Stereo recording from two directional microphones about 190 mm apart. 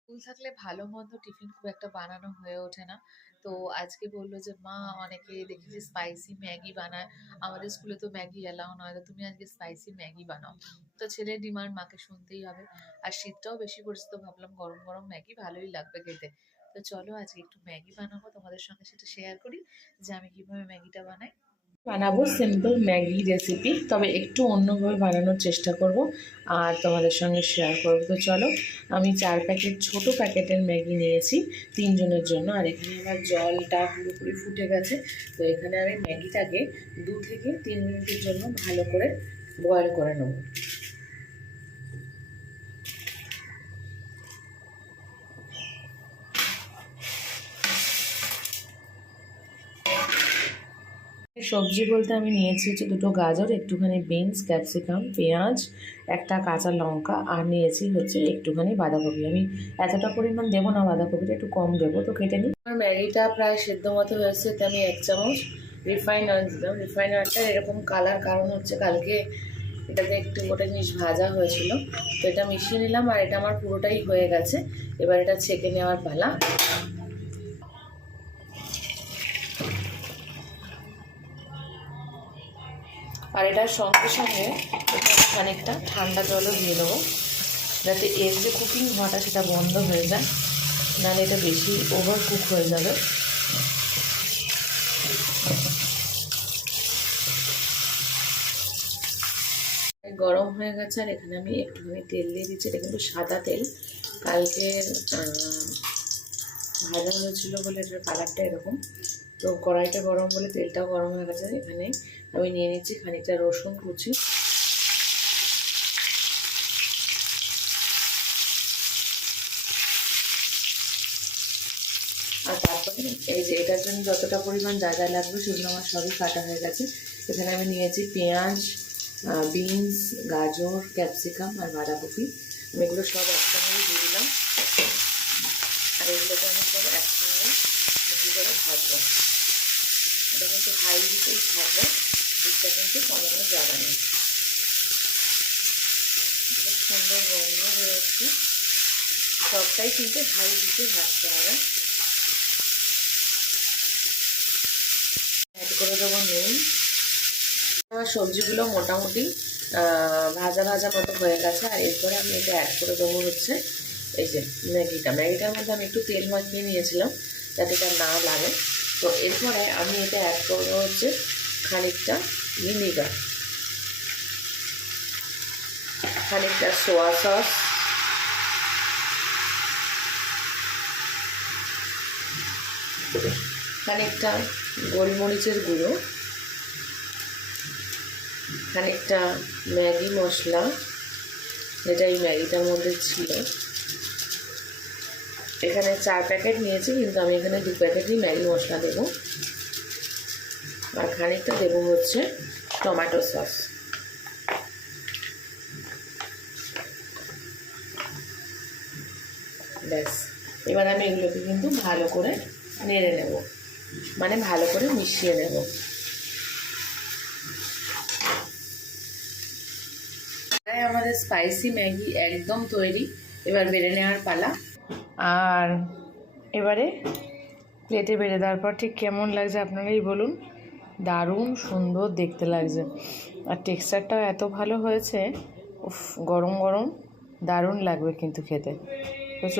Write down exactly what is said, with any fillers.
School থাকলে ভালো মন্দ টিফিন খুব একটা বানানো হয়ে ওঠে না। তো আজকে বলল যে, "মা অনেকে দেখি যে স্পাইসি ম্যাগি বানায়। আমাদের স্কুলে তো ম্যাগি অ্যালাউ নয়। তো তুমি আজকে স্পাইসি ম্যাগি বানাও।" তো ছেলের ডিমান্ড মাকে শুনতেই হবে। আর শীতটাও বেশি পড়েছে তো ভাবলাম গরম, গরম ম্যাগি ভালোই লাগবে খেতে। তো চলো আজকে একটু ম্যাগি বানাবো, তোমাদের সঙ্গে সেটা শেয়ার করি যে আমি কিভাবে ম্যাগিটা বানাই। বানাবো সিম্পল ম্যাগি রেসিপি, তবে একটু অন্যভাবে বানানোর চেষ্টা করব আর তোমাদের সঙ্গে শেয়ার করব। তো চলো, আমি চার প্যাকেট ছোট প্যাকেটের ম্যাগি নিয়েছি তিনজনের জন্য। আর এখানে আমার জলটা পুরোপুরি ফুটে গেছে। তো এখানে আমি ম্যাগিটাকে দু থেকে তিন মিনিটের জন্য ভালো করে বয়েল করে নেব। সবজি বলতে আমি নিয়েছি হচ্ছে দুটো গাজর, একটুখানি বিনস, ক্যাপসিকাম, পেঁয়াজ, একটা কাঁচা লঙ্কা, আর নিয়েছি হচ্ছে একটুখানি বাঁধাকপি। আমি এতটা পরিমাণ দেবো না, বাঁধাকপিটা একটু কম দেবো। তো কেটে নিই। আমার ম্যাগিটা প্রায় সেদ্ধ মতো হয়েছে। তো আমি এক চামচ রিফাইন অয়েল দিলাম। রিফাইন অয়েলটা এরকম কালার কারণ হচ্ছে কালকে এটাতে একটু গোটা জিনিস ভাজা হয়েছিল। তো এটা মিশিয়ে নিলাম আর এটা আমার পুরোটাই হয়ে গেছে। এবার এটা ছেঁকে নেওয়ার পালা। আর এটার সঙ্গে সঙ্গে এটা খানিকটা ঠান্ডা জলও দিয়ে দেবো, যাতে এর যে কুকিং হওয়াটা সেটা বন্ধ হয়ে যায়, নাহলে এটা বেশি ওভার কুক হয়ে যাবে। গরম হয়ে গেছে আর এখানে আমি একটুখানি তেল দিয়ে দিচ্ছি। এটা কিন্তু সাদা তেল, কালকে ভাজা হয়েছিল বলে এটার কালারটা এরকম। তো কড়াইটা গরম বলে তেলটাও গরম হয়ে গেছে। এখানে আমি নিয়ে নিচ্ছি খানিকটা রসুন কুচি, আর তারপরে এই যে এটার জন্য যতটা পরিমাণ যা যা লাগবে সেগুলো আমার সবই কাটা হয়ে গেছে। এখানে আমি নিয়েছি পেঁয়াজ, বিনস, গাজর, ক্যাপসিকাম আর বাঁধাকপি। আমি এগুলো সব একসঙ্গে দিয়ে দিলাম আর এগুলোকে আমি সব একসঙ্গে বেশি করে ভাজবো। এটা কিন্তু হাই হিটেই থাকবে, দুধটা কিন্তু কমানো যাবে না। খুব সুন্দর গন্ধ হয়ে যাচ্ছে। সবটাই কিন্তু হাই হিটে ভাজতে হবে। অ্যাড করে দেবো নুন। আমার সবজিগুলো মোটামুটি ভাজা ভাজা মতো হয়ে গেছে। আর এরপরে আমি এটা অ্যাড করে দেবো হচ্ছে এই যে ম্যাগিটা। ম্যাগিটার মধ্যে আমি একটু তেল মাখিয়ে নিয়েছিলাম যাতে এটা না লাগে। তো এরপরে আমি এটা অ্যাড করবো হচ্ছে খানিকটা ভিনিগার, খানিকটা সোয়া সস, খানিকটা গোলমরিচের গুঁড়ো, খানিকটা ম্যাগি মশলা যেটা এই ম্যাগিটার মধ্যে ছিল। এখানে চার প্যাকেট নিয়েছি কিন্তু আমি এখানে দু প্যাকেটই ম্যাগি মশলা দেবো। আর খানিকটা দেবো হচ্ছে টমেটো সস। ব্যাস, এবার আমি এগুলোকে কিন্তু ভালো করে নেড়ে নেব, মানে ভালো করে মিশিয়ে নেব। আমাদের স্পাইসি ম্যাগি একদম তৈরি। এবার বেড়ে নেওয়ার পালা। আর এবারে প্লেটে বেড়ে দেওয়ার পর ঠিক কেমন লাগছে আপনারাই বলুন। দারুণ সুন্দর দেখতে লাগছে আর টেক্সচারটাও এত ভালো হয়েছে। উফ, গরম গরম দারুণ লাগবে কিন্তু খেতে।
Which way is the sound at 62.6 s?
20° left (ahead or behind).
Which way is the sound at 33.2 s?
10° left (ahead or behind).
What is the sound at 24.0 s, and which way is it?
A woman's voice, 5° right (ahead or behind).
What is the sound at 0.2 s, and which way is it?
A woman's voice, centre (ahead or behind).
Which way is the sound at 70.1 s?
15° left (ahead or behind).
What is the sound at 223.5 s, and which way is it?
A woman's voice, 15° left (ahead or behind).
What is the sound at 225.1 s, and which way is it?
A woman's voice, 10° left (ahead or behind).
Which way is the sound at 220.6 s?
20° left (ahead or behind).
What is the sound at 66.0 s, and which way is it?
Speech, 20° left (ahead or behind).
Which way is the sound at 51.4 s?
Centre (ahead or behind).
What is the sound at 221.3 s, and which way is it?
A woman's voice, 15° left (ahead or behind).